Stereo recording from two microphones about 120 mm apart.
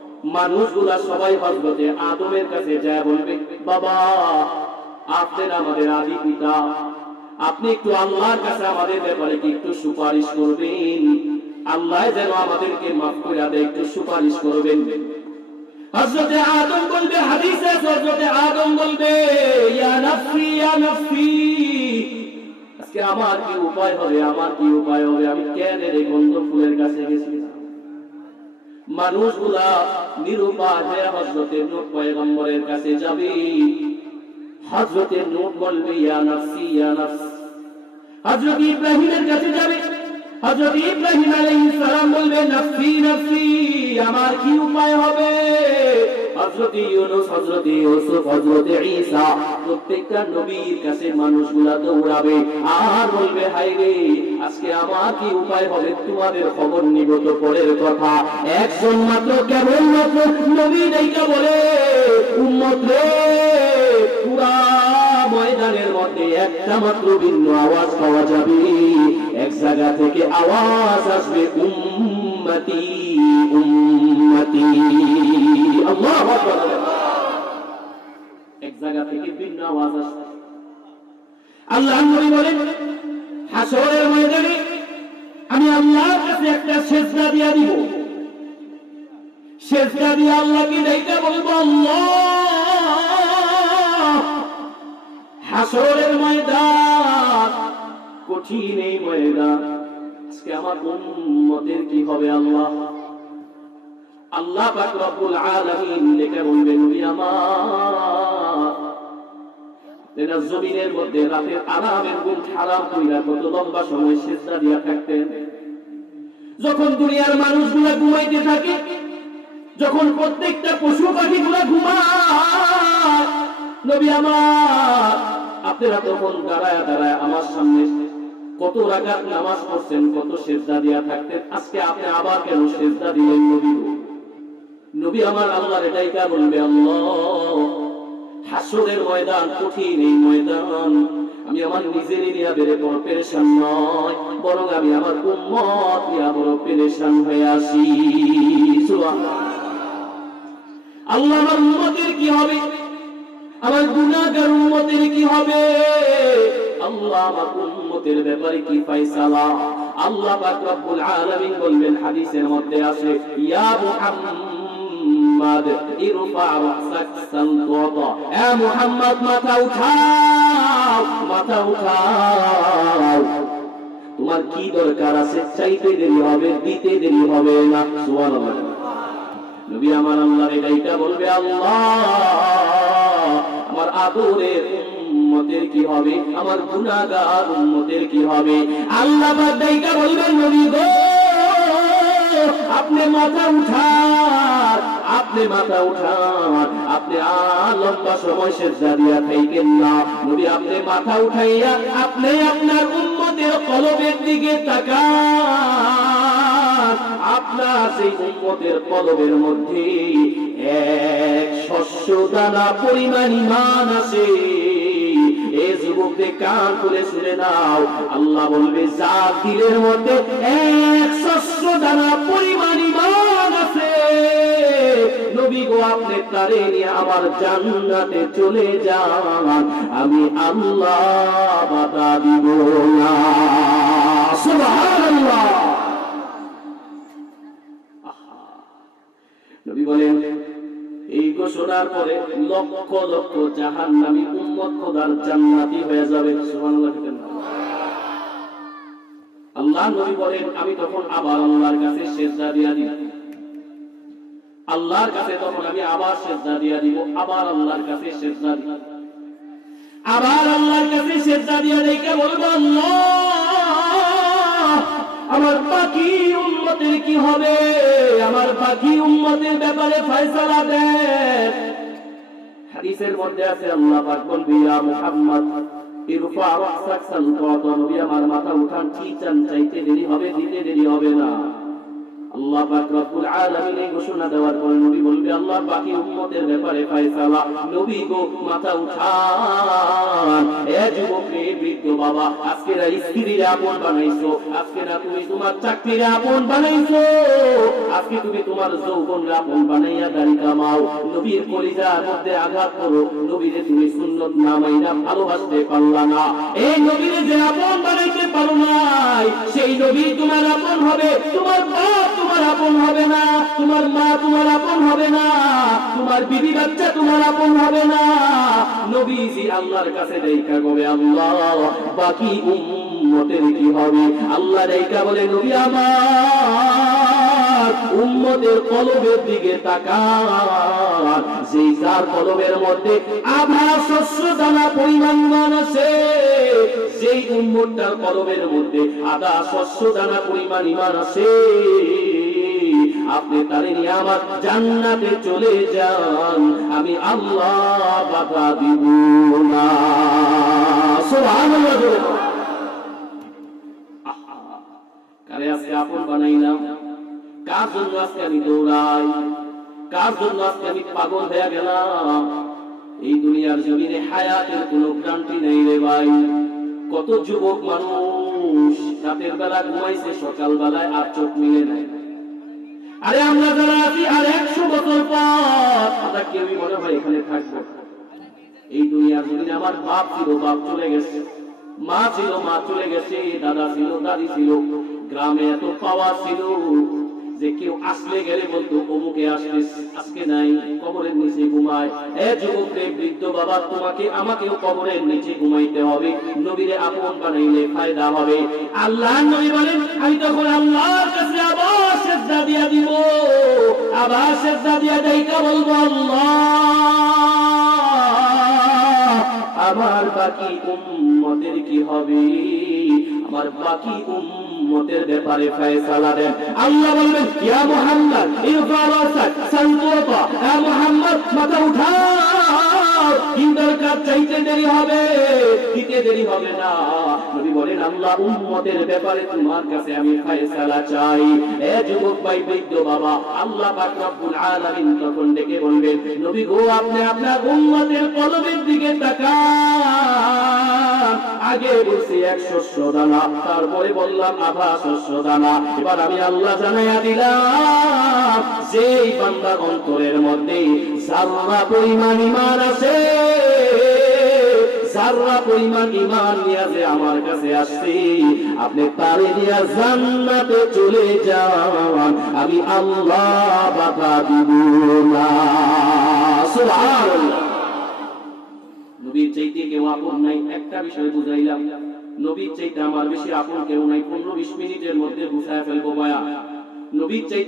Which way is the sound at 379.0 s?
40° left (ahead or behind).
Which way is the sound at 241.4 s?
40° left (ahead or behind).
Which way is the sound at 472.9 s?
40° left (ahead or behind).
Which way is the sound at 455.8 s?
35° left (ahead or behind).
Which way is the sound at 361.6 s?
40° left (ahead or behind).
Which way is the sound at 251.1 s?
40° left (ahead or behind).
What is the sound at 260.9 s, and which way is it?
A man's voice, 40° left (ahead or behind).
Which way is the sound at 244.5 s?
35° left (ahead or behind).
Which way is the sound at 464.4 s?
15° left (ahead or behind).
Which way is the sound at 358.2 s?
40° left (ahead or behind).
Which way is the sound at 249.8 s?
40° left (ahead or behind).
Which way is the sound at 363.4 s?
40° left (ahead or behind).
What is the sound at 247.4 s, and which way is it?
Crowd, 40° right (ahead or behind).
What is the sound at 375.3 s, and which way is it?
A man's voice, 40° left (ahead or behind).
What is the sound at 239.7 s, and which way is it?
A man's voice, 10° left (ahead or behind).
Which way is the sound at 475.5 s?
40° left (ahead or behind).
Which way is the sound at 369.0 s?
40° left (ahead or behind).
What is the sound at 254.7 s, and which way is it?
A man's voice, 40° left (ahead or behind).